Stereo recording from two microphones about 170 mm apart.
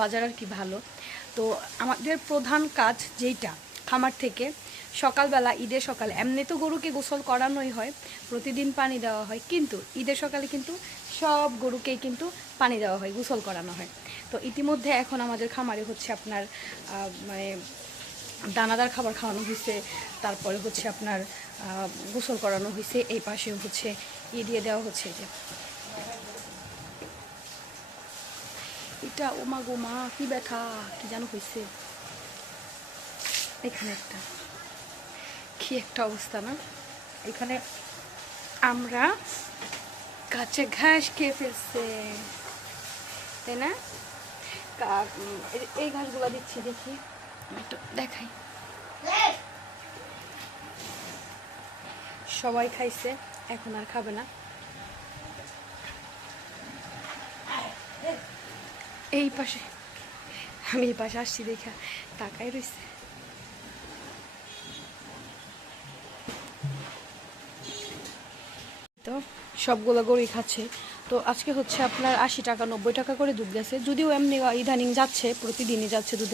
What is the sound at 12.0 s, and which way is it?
Speech, centre (ahead or behind).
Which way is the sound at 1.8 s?
Centre (ahead or behind).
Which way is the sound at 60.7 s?
5° left (ahead or behind).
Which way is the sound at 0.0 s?
Centre (ahead or behind).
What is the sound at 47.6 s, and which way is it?
Speech, 5° left (ahead or behind).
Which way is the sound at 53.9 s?
10° right (ahead or behind).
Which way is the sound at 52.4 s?
15° right (ahead or behind).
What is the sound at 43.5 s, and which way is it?
Speech, 10° right (ahead or behind).